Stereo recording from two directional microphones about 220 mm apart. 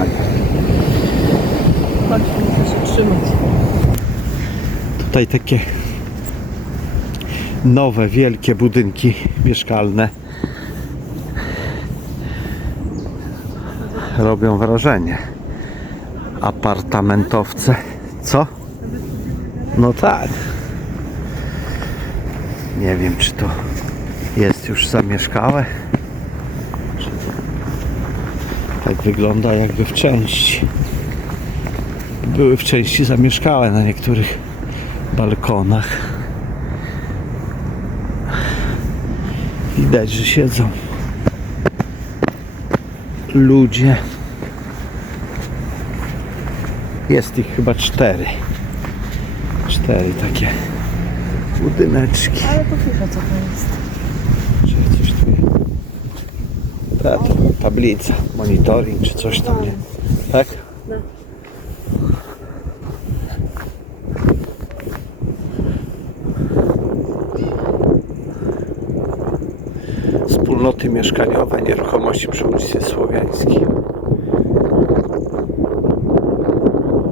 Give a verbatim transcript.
Patrzcie, muszę się trzymać. Tutaj takie nowe, wielkie budynki mieszkalne robią wrażenie. Apartamentowce. Co? No tak. Nie wiem, czy to jest już zamieszkałe. Tak wygląda, jakby w części były w części zamieszkałe na niektórych balkonach. Widać, że siedzą ludzie. Jest ich chyba cztery. Cztery takie budyneczki. Ale to chyba co to jest? Czy coś tu jest? Ta, to tablica, monitoring czy coś tam, nie? Tak? No. Wspólnoty mieszkaniowe, nieruchomości przy ulicy Słowiańskiej.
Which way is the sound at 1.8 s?
40° left (ahead or behind).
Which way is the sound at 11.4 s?
25° left (ahead or behind).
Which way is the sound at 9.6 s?
35° left (ahead or behind).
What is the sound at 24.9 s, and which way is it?
Speech, 10° left (ahead or behind).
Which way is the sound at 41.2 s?
Centre (ahead or behind).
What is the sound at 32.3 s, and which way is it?
Speech, 35° left (ahead or behind).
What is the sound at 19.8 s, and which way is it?
Speech, 20° left (ahead or behind).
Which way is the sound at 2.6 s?
30° right (ahead or behind).